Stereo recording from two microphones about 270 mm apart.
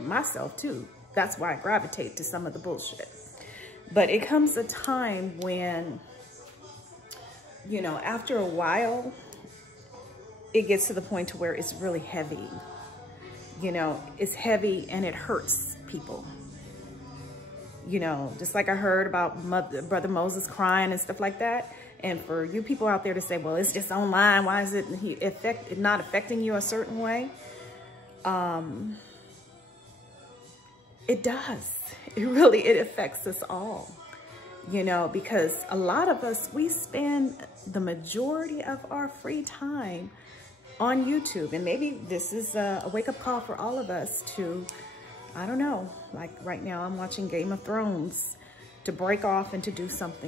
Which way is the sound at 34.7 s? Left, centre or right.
Centre.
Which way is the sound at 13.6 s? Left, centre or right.
Centre.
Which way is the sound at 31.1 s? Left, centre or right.
Centre.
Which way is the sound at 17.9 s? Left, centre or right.
Centre.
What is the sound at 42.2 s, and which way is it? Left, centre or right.
Speech, left.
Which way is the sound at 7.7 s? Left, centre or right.
Centre.